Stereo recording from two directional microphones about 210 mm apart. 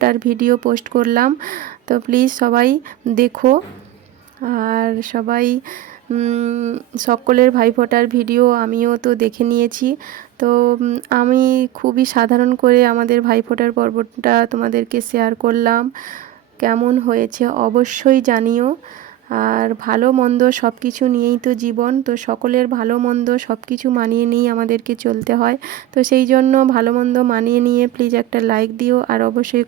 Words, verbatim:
একটার video post করলাম, তো প্লিজ সবাই দেখো। আর সবাই সকলের ভাইফোঁটার ভিডিও আমিও তো দেখে নিয়েছি, তো আমি খুবই সাধারণ করে আমাদের ভাইফোঁটার পর্বটা তোমাদেরকে শেয়ার করলাম। কেমন হয়েছে অবশ্যই জানিও। আর ভালো মন্দ সব কিছু নিয়েই তো জীবন, তো সকলের ভালো মন্দ সব কিছু মানিয়ে নিয়েই আমাদেরকে চলতে হয়। তো সেই জন্য ভালো মন্দ মানিয়ে নিয়ে প্লিজ একটা লাইক দিও, আর অবশ্যই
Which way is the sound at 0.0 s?
40° right (ahead or behind).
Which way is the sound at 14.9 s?
40° right (ahead or behind).